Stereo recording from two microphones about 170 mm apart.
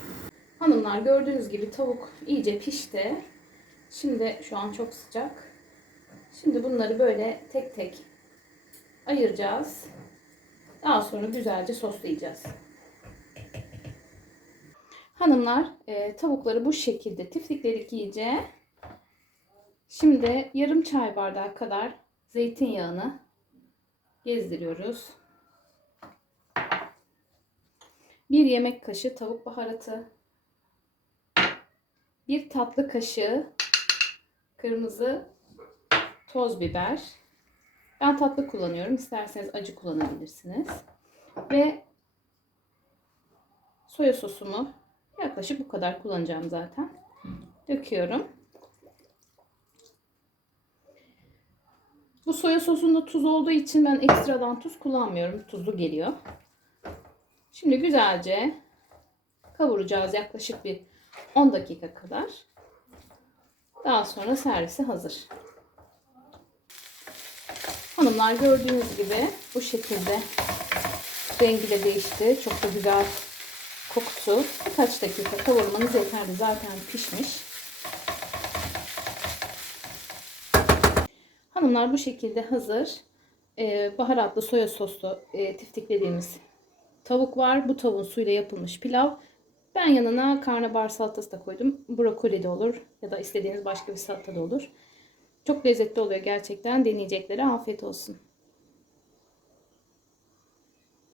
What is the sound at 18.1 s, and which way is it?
Speech, 35° left (ahead or behind).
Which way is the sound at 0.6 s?
35° left (ahead or behind).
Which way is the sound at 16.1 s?
40° left (ahead or behind).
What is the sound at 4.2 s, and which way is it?
Speech, 30° left (ahead or behind).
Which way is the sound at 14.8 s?
40° left (ahead or behind).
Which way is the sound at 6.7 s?
35° left (ahead or behind).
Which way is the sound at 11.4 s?
30° left (ahead or behind).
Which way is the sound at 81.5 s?
35° left (ahead or behind).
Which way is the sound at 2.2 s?
35° left (ahead or behind).